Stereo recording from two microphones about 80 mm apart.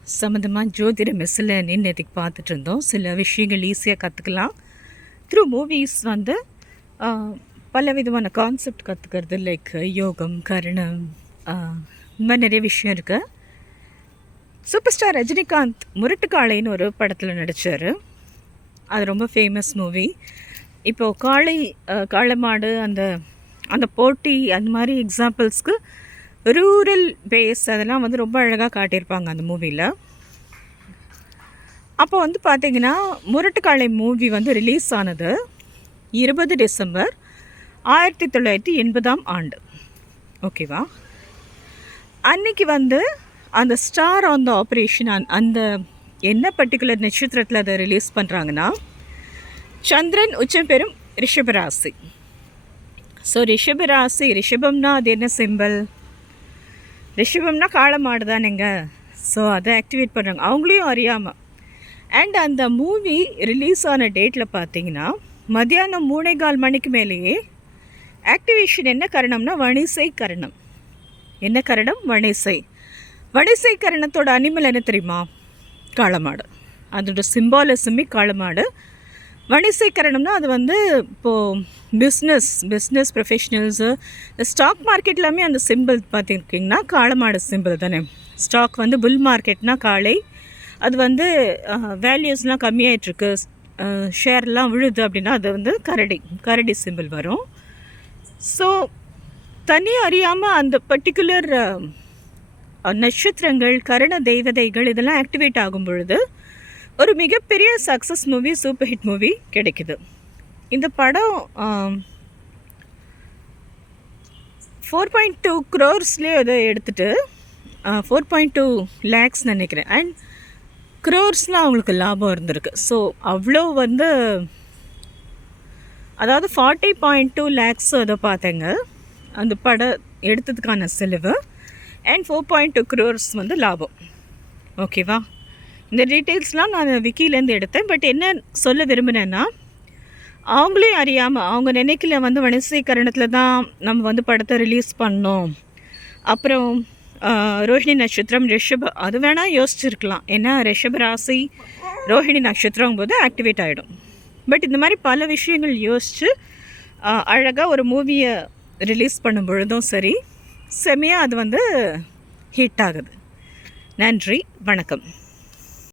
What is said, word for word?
சம்மந்தமாக ஜோதிட மெஸ்ஸில் நேற்றுக்கு பார்த்துட்டு இருந்தோம். சில விஷயங்கள் ஈஸியாக கற்றுக்கலாம். த்ரூ மூவிஸ் வந்து பல விதமான கான்செப்ட் கற்றுக்கிறது, லைக் யோகம், கரணம், இந்த மாதிரி நிறைய விஷயம் இருக்குது. சூப்பர் ஸ்டார் ரஜினிகாந்த் முரட்டுக்காளைன்னு ஒரு படத்தில் நடித்தார். அது ரொம்ப ஃபேமஸ் மூவி. இப்போது காளை காளைமாடு அந்த அந்த போட்டி அந்த மாதிரி எக்ஸாம்பிள்ஸ்க்கு ரூரல் பேஸ் அதெல்லாம் வந்து ரொம்ப அழகாக காட்டியிருப்பாங்க அந்த மூவியில். அப்போ வந்து பார்த்திங்கன்னா முரட்டுக்காளை மூவி வந்து ரிலீஸ் ஆனது இருபது டிசம்பர் ஆயிரத்தி தொள்ளாயிரத்தி எண்பதாம் ஆண்டு. ஓகேவா? அன்றைக்கி வந்து அந்த ஸ்டார் ஆன் த ஆப்ரேஷன் அந் அந்த என்ன பர்டிகுலர் நட்சத்திரத்தில் அதை ரிலீஸ் பண்ணுறாங்கன்னா சந்திரன் உச்சம் பெறும் ரிஷபராசி. ஸோ ரிஷபராசி, ரிஷபம்னா அது என்ன சிம்பிள்? ரிஷபம்னா காளமாடு தானேங்க. ஸோ அதை ஆக்டிவேட் பண்ணுறாங்க அவங்களையும் அறியாமல். அண்ட் அந்த மூவி ரிலீஸ் ஆன டேட்டில் பார்த்தீங்கன்னா மத்தியானம் மூணே கால் மணிக்கு மேலேயே ஆக்டிவேஷன் என்ன கரணம்னா வணிசை கரணம். என்ன கரணம்? வணிசை. வணிசை கரணத்தோட அனிமல் என்ன தெரியுமா? காளமாடு. அதோட சிம்பாலிசமே காளமாடு. வணிசை கரணம்னா அது வந்து இப்போது பிஸ்னஸ் பிஸ்னஸ் ப்ரொஃபஷ்னல்ஸு, ஸ்டாக் மார்க்கெட் எல்லாமே அந்த சிம்பிள் பார்த்துருக்கிங்கன்னா காளமாடு சிம்பிள் தானே. ஸ்டாக் வந்து புல் மார்க்கெட்னா காளை, அது வந்து வேல்யூஸ்லாம் கம்மியாகிட்ருக்கு, ஷேர்லாம் விழுது அப்படின்னா அது வந்து கரடி கரடி சிம்பிள் வரும். ஸோ தனியாக அறியாமல் அந்த பர்டிகுலர் நட்சத்திரங்கள், கரண தெய்வதைகள் இதெல்லாம் ஆக்டிவேட் ஆகும் பொழுது ஒரு மிகப்பெரிய success movie, super hit movie கிடைக்குது. இந்த படம் ஃபோர் பாயிண்ட் டூ க்ரோர்ஸ்லேயே அதை எடுத்துகிட்டு ஃபோர் பாயிண்ட் டூ லேக்ஸ் நினைக்கிறேன். அண்ட் க்ரோர்ஸ்லாம் அவங்களுக்கு லாபம் இருந்திருக்கு. ஸோ அவ்வளோ வந்து அதாவது ஃபார்ட்டி பாயிண்ட் டூ லேக்ஸ் அதை பார்த்தேங்க அந்த படம் எடுத்ததுக்கான செலவு. And four point two crores வந்து லாபம். ஓகேவா? இந்த டீட்டெயில்ஸ்லாம் நான் விக்கிலேருந்து எடுத்தேன். பட் என்ன சொல்ல விரும்பினேன்னா அவங்களையும் அறியாமல் அவங்க நினைக்கல வந்து வணிசை கரணத்தில் தான் நம்ம வந்து படத்தை ரிலீஸ் பண்ணோம். அப்புறம் ரோஹிணி நட்சத்திரம் ரிஷப அது வேணால் யோசிச்சுருக்கலாம். ஏன்னா ரிஷப ராசி ரோஹிணி நட்சத்திரம் போது ஆக்டிவேட் ஆகிடும். பட் இந்த மாதிரி பல விஷயங்கள் யோசித்து அழகாக ஒரு மூவியை ரிலீஸ் பண்ணும் பொழுதும் சரி செம்மையாக அது வந்து ஹிட் ஆகுது. நன்றி, வணக்கம்.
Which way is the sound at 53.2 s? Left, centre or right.
Right.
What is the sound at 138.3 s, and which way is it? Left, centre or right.
Speech, right.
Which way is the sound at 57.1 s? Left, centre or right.
Right.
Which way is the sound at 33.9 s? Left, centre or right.
Right.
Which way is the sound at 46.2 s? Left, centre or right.
Right.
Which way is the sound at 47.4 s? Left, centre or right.
Right.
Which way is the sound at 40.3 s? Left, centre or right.
Right.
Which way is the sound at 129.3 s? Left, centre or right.
Right.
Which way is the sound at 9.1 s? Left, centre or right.
Right.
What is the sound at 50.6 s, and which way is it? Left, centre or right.
A woman's voice, right.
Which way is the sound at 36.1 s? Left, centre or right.
Right.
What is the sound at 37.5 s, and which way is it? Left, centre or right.
A woman's voice, right.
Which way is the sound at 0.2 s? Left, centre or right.
Right.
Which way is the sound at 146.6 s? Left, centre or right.
Right.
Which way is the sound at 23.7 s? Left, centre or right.
Right.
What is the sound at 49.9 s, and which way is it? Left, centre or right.
A woman's voice, right.